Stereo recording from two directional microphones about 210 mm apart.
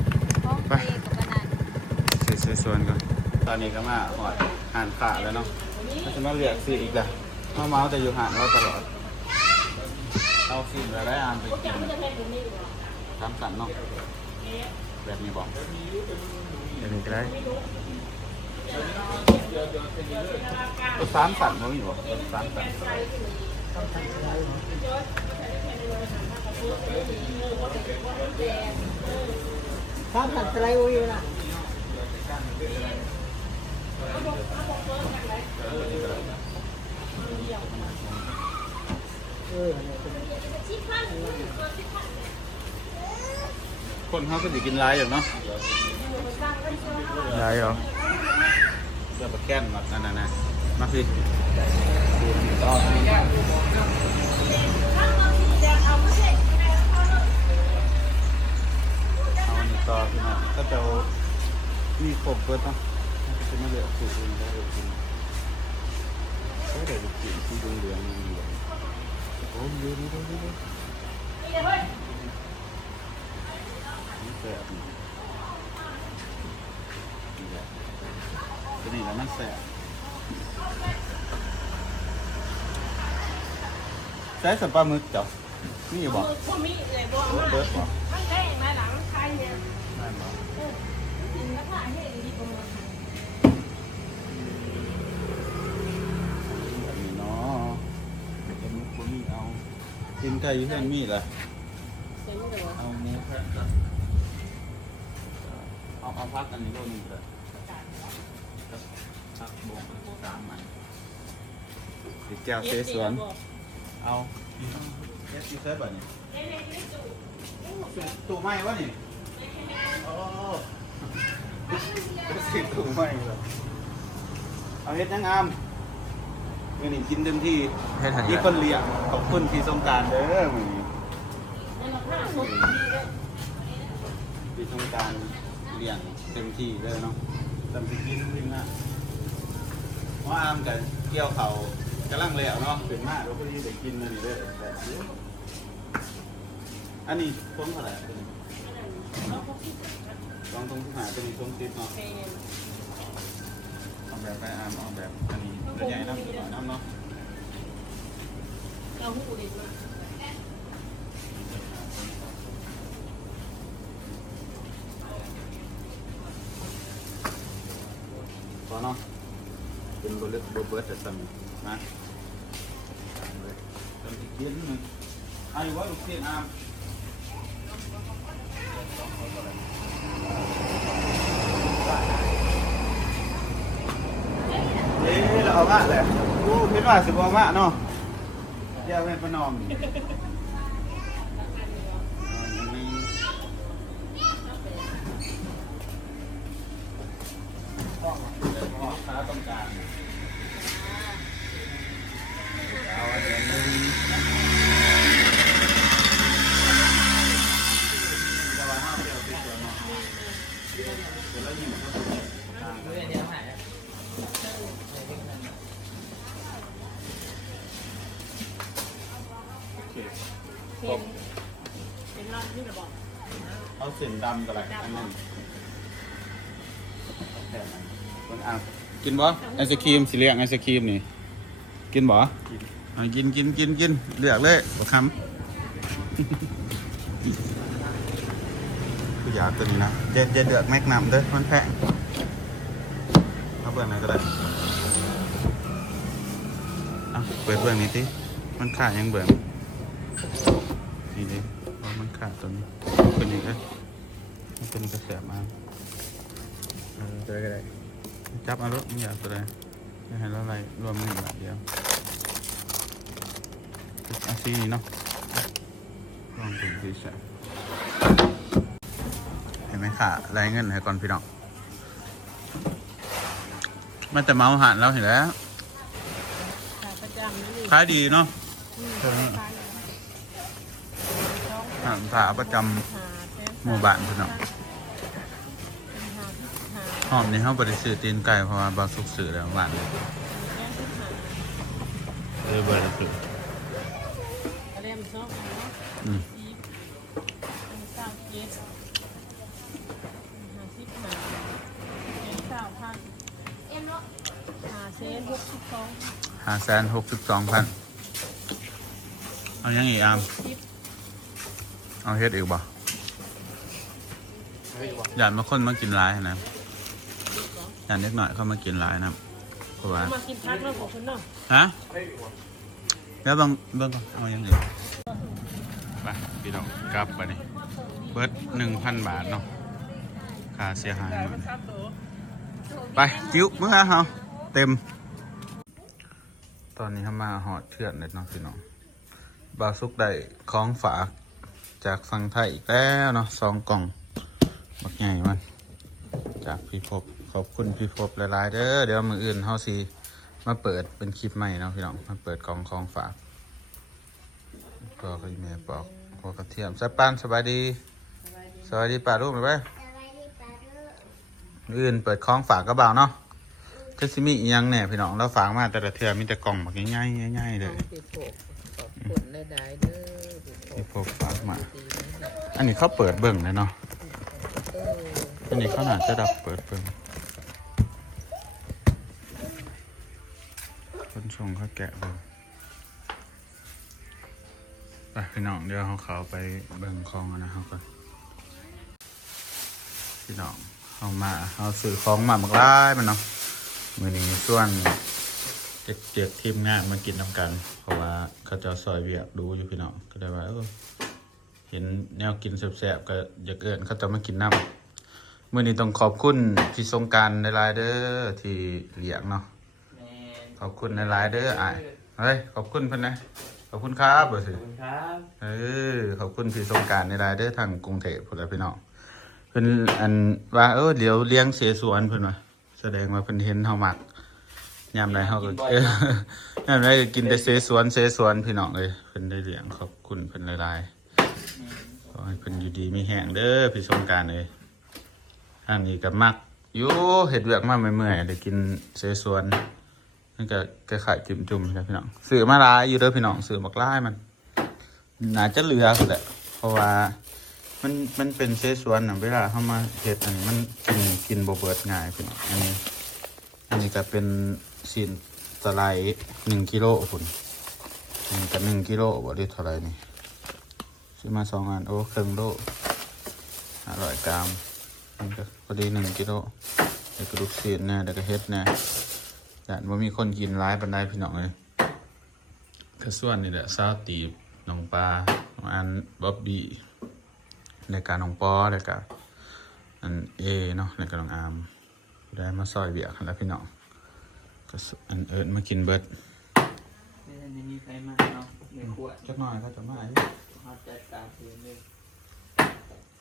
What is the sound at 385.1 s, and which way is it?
Speech, centre (ahead or behind).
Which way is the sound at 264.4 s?
10° right (ahead or behind).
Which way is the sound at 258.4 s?
Centre (ahead or behind).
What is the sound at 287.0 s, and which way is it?
Speech, 20° right (ahead or behind).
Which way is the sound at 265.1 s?
Centre (ahead or behind).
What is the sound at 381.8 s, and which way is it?
Speech, 5° left (ahead or behind).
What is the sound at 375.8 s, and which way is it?
Speech, centre (ahead or behind).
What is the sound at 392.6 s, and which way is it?
Speech, 15° right (ahead or behind).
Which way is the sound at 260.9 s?
Centre (ahead or behind).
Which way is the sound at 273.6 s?
25° right (ahead or behind).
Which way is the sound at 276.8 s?
25° right (ahead or behind).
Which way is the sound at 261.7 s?
Centre (ahead or behind).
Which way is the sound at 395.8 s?
30° right (ahead or behind).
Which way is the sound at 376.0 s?
15° right (ahead or behind).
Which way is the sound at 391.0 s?
Centre (ahead or behind).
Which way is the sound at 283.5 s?
15° right (ahead or behind).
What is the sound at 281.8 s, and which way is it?
Speech, 15° right (ahead or behind).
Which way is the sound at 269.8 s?
15° right (ahead or behind).